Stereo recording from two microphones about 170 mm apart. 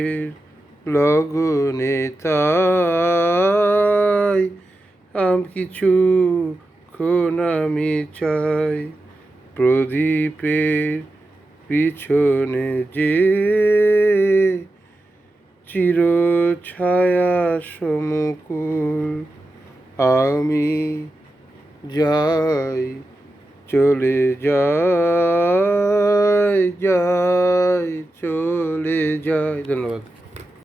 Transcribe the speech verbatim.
লগনে তাই আম কিছু ক্ষণ আমি চাই, প্রদীপের পিছনে যে চির ছায়া সমকুল, আমি যাই চলে যাই যাই চলে যাই। ধন্যবাদ।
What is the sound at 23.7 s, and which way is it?
Mantra, 15° left (ahead or behind).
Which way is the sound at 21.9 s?
25° left (ahead or behind).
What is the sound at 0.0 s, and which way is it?
Mantra, 10° left (ahead or behind).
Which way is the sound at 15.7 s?
10° left (ahead or behind).